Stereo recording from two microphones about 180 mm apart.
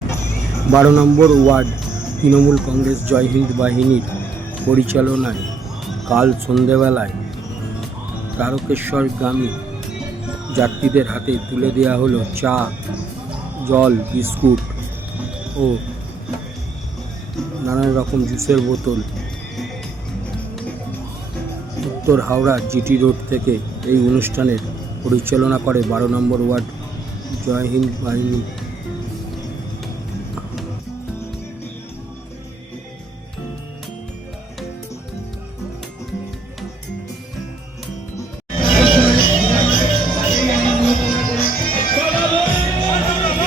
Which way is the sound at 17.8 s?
15° right (ahead or behind).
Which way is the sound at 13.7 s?
10° right (ahead or behind).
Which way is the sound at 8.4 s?
10° right (ahead or behind).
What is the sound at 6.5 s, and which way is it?
Speech, centre (ahead or behind).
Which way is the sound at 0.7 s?
5° right (ahead or behind).